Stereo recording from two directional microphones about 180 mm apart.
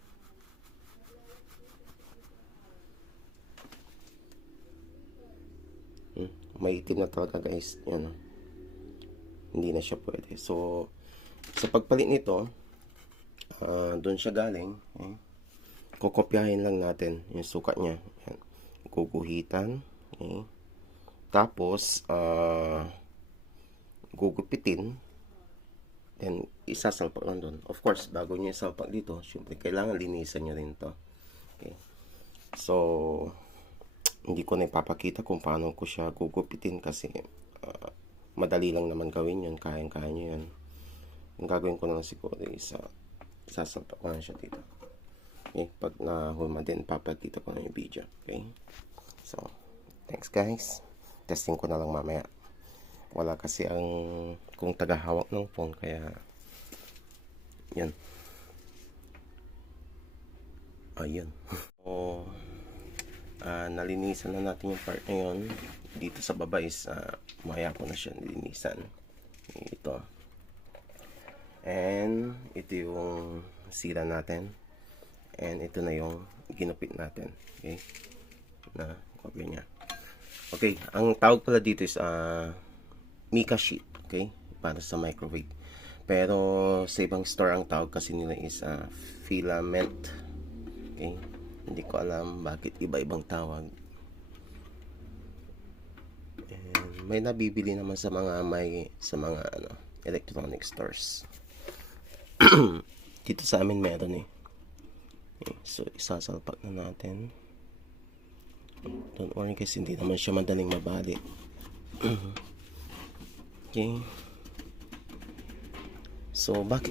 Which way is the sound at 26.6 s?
30° right (ahead or behind).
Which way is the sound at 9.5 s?
25° right (ahead or behind).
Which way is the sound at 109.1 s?
45° right (ahead or behind).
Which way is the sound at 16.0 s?
45° right (ahead or behind).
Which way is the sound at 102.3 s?
25° right (ahead or behind).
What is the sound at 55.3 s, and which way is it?
Speech, 40° right (ahead or behind).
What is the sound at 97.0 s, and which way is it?
Speech, 25° right (ahead or behind).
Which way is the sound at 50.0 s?
10° right (ahead or behind).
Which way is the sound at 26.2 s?
50° right (ahead or behind).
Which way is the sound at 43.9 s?
25° right (ahead or behind).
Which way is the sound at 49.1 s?
10° right (ahead or behind).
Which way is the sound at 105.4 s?
40° right (ahead or behind).